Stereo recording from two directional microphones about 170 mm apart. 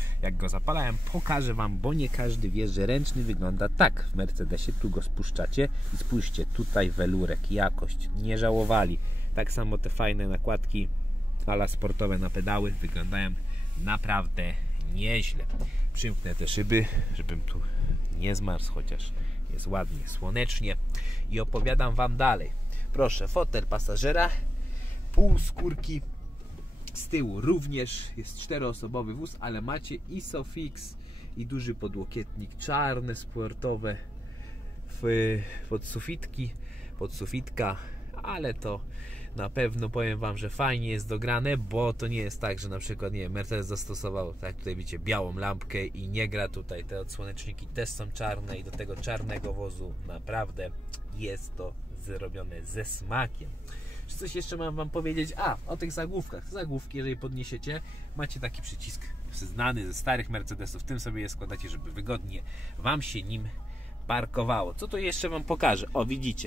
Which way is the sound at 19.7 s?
Centre (ahead or behind).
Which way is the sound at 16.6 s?
10° right (ahead or behind).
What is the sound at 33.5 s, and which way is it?
Speech, 25° left (ahead or behind).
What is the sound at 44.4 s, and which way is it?
Speech, 5° right (ahead or behind).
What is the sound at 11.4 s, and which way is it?
Speech, 15° right (ahead or behind).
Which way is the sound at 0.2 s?
10° right (ahead or behind).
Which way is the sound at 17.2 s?
5° left (ahead or behind).